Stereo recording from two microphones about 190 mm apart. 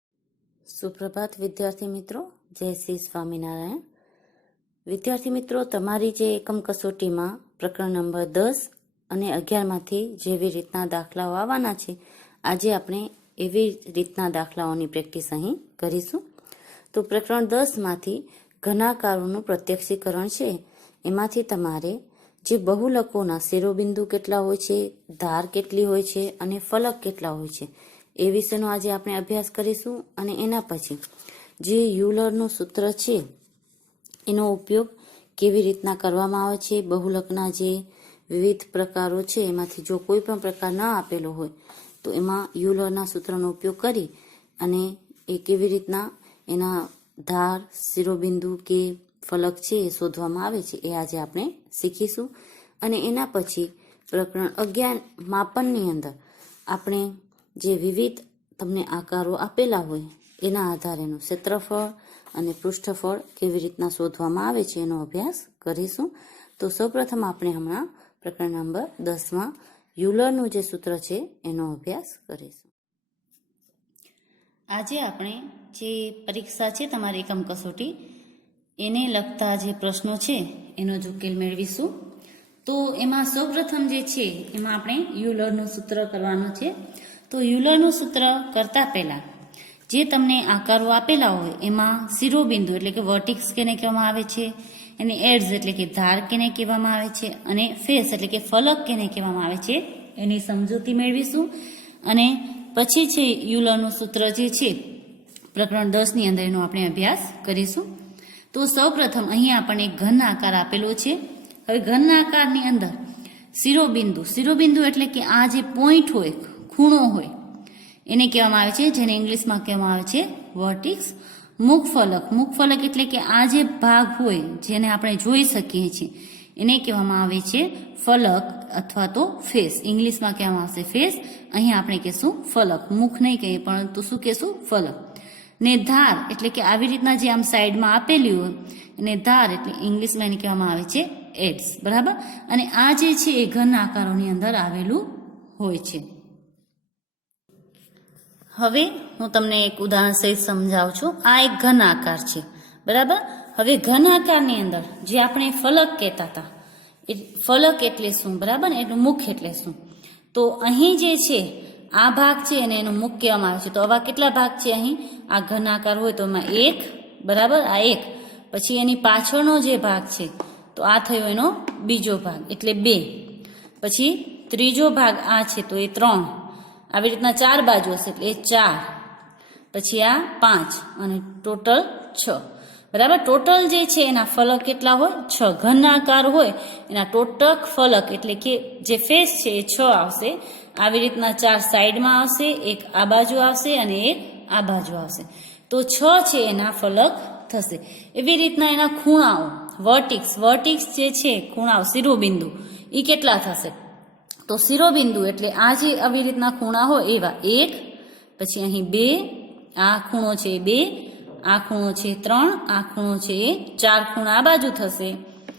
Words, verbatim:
સુપ્રભાત વિદ્યાર્થી મિત્રો, જય શ્રી સ્વામિનારાયણ. વિદ્યાર્થી મિત્રો, તમારી જે એકમ કસોટીમાં પ્રકરણ નંબર દસ અને અગિયારમાંથી જેવી રીતના દાખલાઓ આવવાના છે, આજે આપણે એવી રીતના દાખલાઓની પ્રેક્ટિસ અહીં કરીશું. તો પ્રકરણ દસમાંથી ઘનાકારોનું પ્રત્યક્ષીકરણ છે, એમાંથી તમારે જે બહુલકોના શિરોબિંદુ કેટલા હોય છે, ધાર કેટલી હોય છે અને ફલક કેટલા હોય છે એ વિશેનો આજે આપણે અભ્યાસ કરીશું. અને એના પછી જે યુલરનું સૂત્ર છે એનો ઉપયોગ કેવી રીતના કરવામાં આવે છે, બહુલકના જે વિવિધ પ્રકારો છે એમાંથી જો કોઈ પણ પ્રકાર ન આપેલો હોય તો એમાં યુલરના સૂત્રનો ઉપયોગ કરી અને એ કેવી રીતના એના ધાર, શિરોબિંદુ કે ફલક છે એ શોધવામાં આવે છે, એ આજે આપણે શીખીશું. અને એના પછી પ્રકરણ અગિયાર માપનની અંદર આપણે જે વિવિધ તમને આકારો આપેલા હોય એના આધારેનું ક્ષેત્રફળ અને પૃષ્ઠફળ કેવી રીતના શોધવામાં આવે છે એનો અભ્યાસ કરીશું. તો સૌપ્રથમ આપણે હમણાં પ્રકરણ નંબર દસમાં યુલરનું જે સૂત્ર છે એનો અભ્યાસ કરીશું. આજે આપણે જે પરીક્ષા છે તમારી એકમ કસોટી એને લગતા જે પ્રશ્નો છે એનો જ ઉકેલ મેળવીશું. તો એમાં સૌપ્રથમ જે છે એમાં આપણે યુલરનું સૂત્ર કરવાનું છે. તો યુલરનું સૂત્ર કરતા પહેલા જે તમને આકારો આપેલા હોય એમાં શિરોબિંદુ એટલે કે વર્ટિક્સ કેને કહેવામાં આવે છે, એને એડ્સ એટલે કે ધાર કેને કહેવામાં આવે છે, અને ફેસ એટલે કે ફલક કેને કહેવામાં આવે છે એની સમજૂતી મેળવીશું. અને પછી છે યુલરનું સૂત્ર જે છે પ્રકરણ દસ ની અંદર એનો આપણે અભ્યાસ કરીશું. તો સૌપ્રથમ અહીં આપણને ઘન આકાર આપેલો છે. હવે ઘન આકારની અંદર શિરોબિંદુ શિરોબિંદુ એટલે કે આ જે પોઈન્ટ હોય, ખૂણો હોય એને કહેવામાં આવે છે, જેને ઇંગ્લિશમાં કહેવામાં આવે છે વર્ટિક્સ. મુખફલક મુખફલક એટલે કે આ જે ભાગ હોય જેને આપણે જોઈ શકીએ છીએ એને કહેવામાં આવે છે ફલક અથવા તો ફેસ. ઇંગ્લિશમાં કહેવામાં આવશે ફેસ, અહીં આપણે કહેશું ફલક. મુખ નહીં કહીએ પરંતુ શું કહેશું? ફલક. ને ધાર એટલે કે આવી રીતના જે આમ સાઈડમાં આપેલી હોય એને ધાર એટલે ઇંગ્લિશમાં એને કહેવામાં આવે છે એડ્સ. બરાબર. અને આ જે છે એ ઘન આકારોની અંદર આવેલું હોય છે. હવે હું તમને એક ઉદાહરણ સહિત સમજાવું છું. આ એક ઘન આકાર છે. બરાબર. હવે ઘન આકારની અંદર જે આપણે ફલક કહેતા હતા, એ ફલક એટલે શું? બરાબર ને, એનું મુખ એટલે શું? તો અહીં જે છે આ ભાગ છે અને એનું મુખ કહેવામાં આવે છે. તો આવા કેટલા ભાગ છે અહીં? આ ઘન આકાર હોય તો એમાં એક, બરાબર, આ એક. પછી એની પાછળનો જે ભાગ છે તો આ થયો એનો બીજો ભાગ એટલે બે. પછી ત્રીજો ભાગ આ છે તો એ ત્રણ. આવી રીતના ચાર બાજુ હશે એટલે એ ચાર. પછી આ પાંચ અને ટોટલ છ. બરાબર. ટોટલ જે છે એના ફલક કેટલા હોય? છ. ઘન આકાર હોય એના ટોટલ ફલક એટલે કે જે ફેસ છે એ છ આવશે. આવી રીતના ચાર સાઈડમાં આવશે, એક આ બાજુ આવશે અને એક આ બાજુ આવશે. તો છ છે એના ફલક થશે. એવી રીતના એના ખૂણાઓ વર્ટિક્સ વર્ટિક્સ જે છે ખૂણાઓ શિરોબિંદુ એ કેટલા થશે? તો શિરોબિંદુ એટલે આ જે આવી રીતના ખૂણા હોય એવા એક, પછી અહીં બે, આ ખૂણો છે બે, આ ખૂણો છે ત્રણ, આ ખૂણો છે ચાર. ખૂણા આ બાજુ થશે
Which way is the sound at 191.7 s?
30° right (ahead or behind).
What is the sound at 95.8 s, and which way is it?
A woman's voice, 40° right (ahead or behind).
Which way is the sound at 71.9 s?
15° left (ahead or behind).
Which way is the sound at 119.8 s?
40° right (ahead or behind).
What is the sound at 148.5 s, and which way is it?
A woman's voice, 30° right (ahead or behind).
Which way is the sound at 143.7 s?
50° right (ahead or behind).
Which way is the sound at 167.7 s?
30° right (ahead or behind).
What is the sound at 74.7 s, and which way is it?
A woman's voice, 40° right (ahead or behind).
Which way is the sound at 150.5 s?
30° right (ahead or behind).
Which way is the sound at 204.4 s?
20° right (ahead or behind).